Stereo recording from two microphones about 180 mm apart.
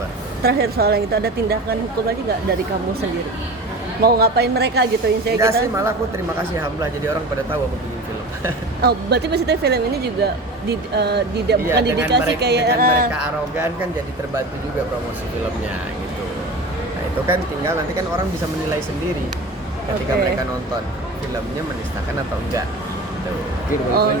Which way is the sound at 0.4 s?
60° right (ahead or behind).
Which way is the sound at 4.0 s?
60° right (ahead or behind).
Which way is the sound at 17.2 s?
15° right (ahead or behind).